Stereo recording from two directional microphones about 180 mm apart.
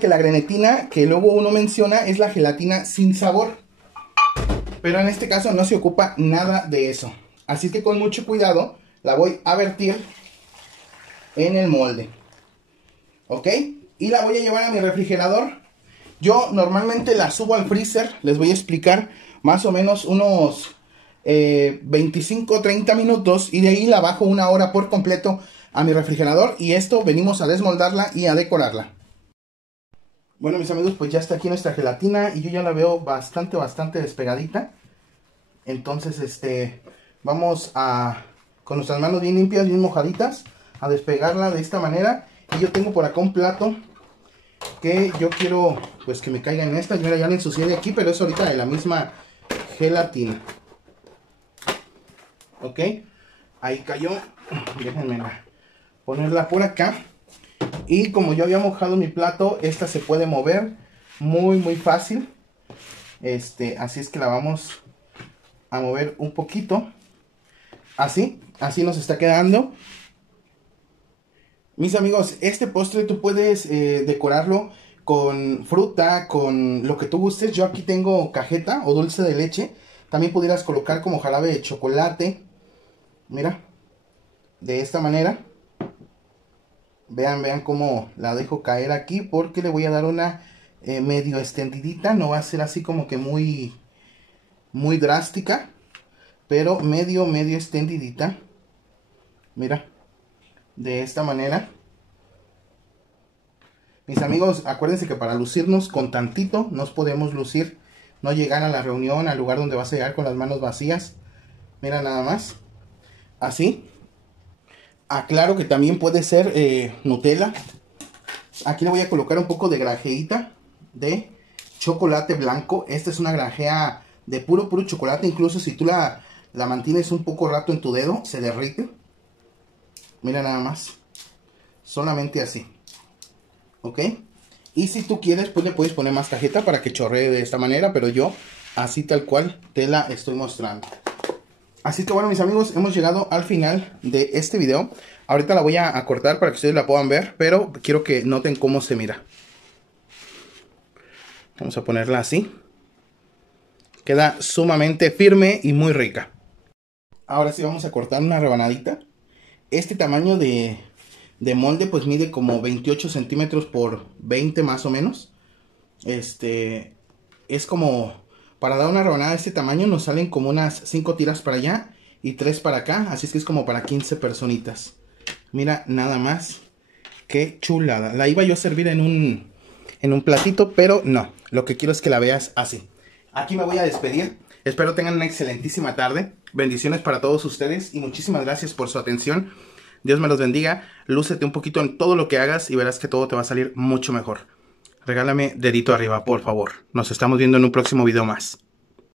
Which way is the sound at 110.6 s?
20° right (ahead or behind).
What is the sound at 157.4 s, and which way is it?
Speech, 35° right (ahead or behind).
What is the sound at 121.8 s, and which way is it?
Speech, 20° right (ahead or behind).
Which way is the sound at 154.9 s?
Centre (ahead or behind).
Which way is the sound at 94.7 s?
25° right (ahead or behind).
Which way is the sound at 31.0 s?
25° right (ahead or behind).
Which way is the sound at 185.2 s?
10° left (ahead or behind).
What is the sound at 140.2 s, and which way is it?
Speech, 25° right (ahead or behind).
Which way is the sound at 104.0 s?
15° right (ahead or behind).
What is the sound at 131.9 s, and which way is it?
Speech, 20° right (ahead or behind).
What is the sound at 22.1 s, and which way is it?
Speech, 40° right (ahead or behind).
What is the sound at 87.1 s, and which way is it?
Speech, 25° right (ahead or behind).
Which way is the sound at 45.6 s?
30° right (ahead or behind).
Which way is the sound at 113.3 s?
30° right (ahead or behind).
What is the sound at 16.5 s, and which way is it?
Speech, 15° right (ahead or behind).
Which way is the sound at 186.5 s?
10° right (ahead or behind).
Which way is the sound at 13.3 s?
50° right (ahead or behind).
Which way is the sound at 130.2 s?
20° right (ahead or behind).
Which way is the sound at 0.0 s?
45° right (ahead or behind).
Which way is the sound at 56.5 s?
45° right (ahead or behind).